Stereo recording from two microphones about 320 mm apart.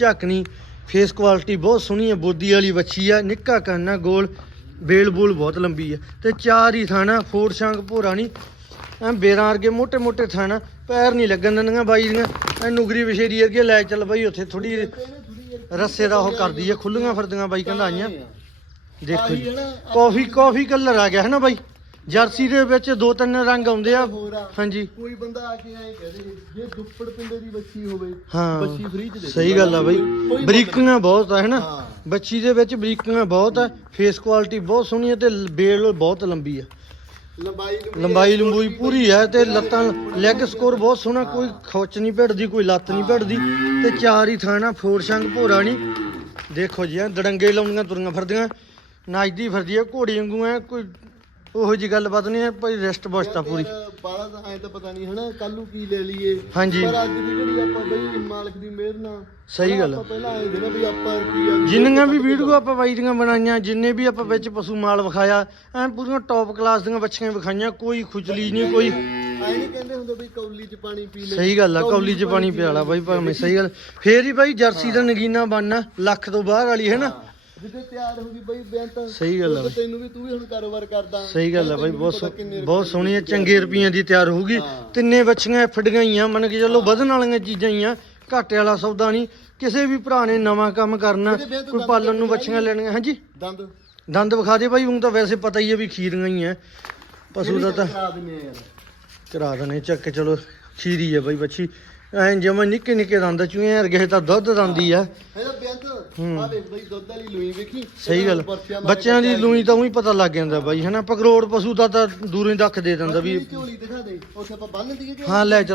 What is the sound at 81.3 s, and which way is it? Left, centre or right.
A man's voice, centre.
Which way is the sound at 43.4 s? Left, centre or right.
Left.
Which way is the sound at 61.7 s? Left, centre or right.
Centre.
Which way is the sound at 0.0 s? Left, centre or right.
Centre.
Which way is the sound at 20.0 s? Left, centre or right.
Centre.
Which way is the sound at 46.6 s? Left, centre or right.
Centre.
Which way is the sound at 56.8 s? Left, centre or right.
Centre.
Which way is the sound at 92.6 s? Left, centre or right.
Centre.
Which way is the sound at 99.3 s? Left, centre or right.
Centre.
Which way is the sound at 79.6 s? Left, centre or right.
Centre.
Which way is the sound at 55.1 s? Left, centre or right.
Centre.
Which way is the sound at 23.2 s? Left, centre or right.
Centre.